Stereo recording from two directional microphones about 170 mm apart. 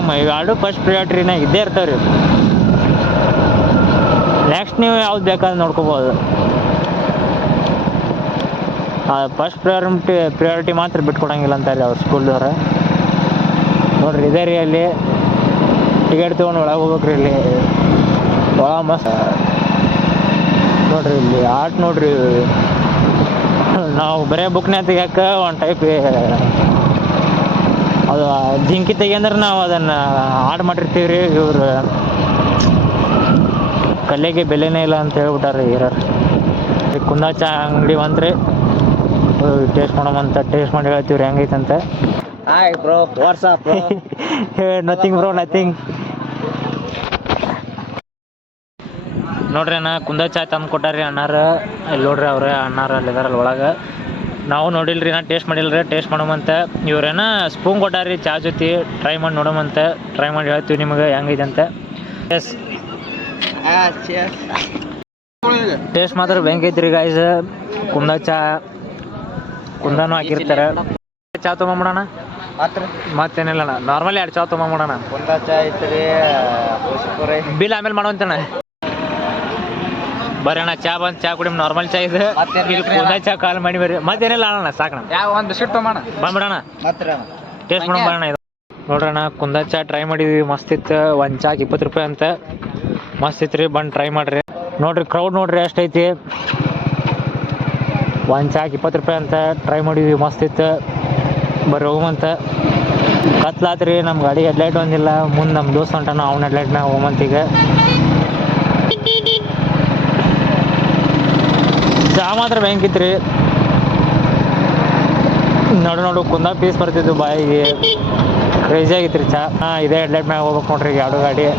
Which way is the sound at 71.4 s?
10° right (ahead or behind).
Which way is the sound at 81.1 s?
Centre (ahead or behind).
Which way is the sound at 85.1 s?
5° left (ahead or behind).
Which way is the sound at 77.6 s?
Centre (ahead or behind).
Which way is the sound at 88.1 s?
10° right (ahead or behind).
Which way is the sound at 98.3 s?
10° right (ahead or behind).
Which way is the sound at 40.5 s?
15° right (ahead or behind).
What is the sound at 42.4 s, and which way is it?
Speech, 65° right (ahead or behind).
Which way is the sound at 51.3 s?
20° right (ahead or behind).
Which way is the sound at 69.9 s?
15° left (ahead or behind).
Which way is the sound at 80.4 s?
Centre (ahead or behind).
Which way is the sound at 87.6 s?
5° right (ahead or behind).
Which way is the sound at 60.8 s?
10° left (ahead or behind).